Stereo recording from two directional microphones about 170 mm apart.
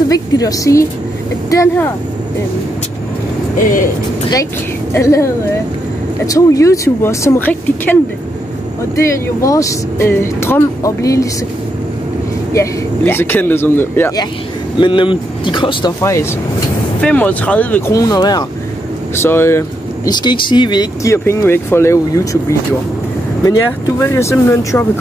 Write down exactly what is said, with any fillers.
Det er vigtigt at sige, at den her øh, øh, drik er lavet øh, af to YouTubere, som er rigtig kendte. Og det er jo vores øh, drøm at blive lige så, ja, lige så ja. kendte som det. Ja. Ja. Men øh, de koster faktisk femogtredive kroner hver. Så øh, I skal ikke sige, at vi ikke giver penge væk for at lave YouTube-videoer. Men ja, du vælger simpelthen Tropical.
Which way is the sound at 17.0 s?
10° left (ahead or behind).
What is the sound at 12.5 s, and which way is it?
Speech, 15° left (ahead or behind).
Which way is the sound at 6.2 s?
20° left (ahead or behind).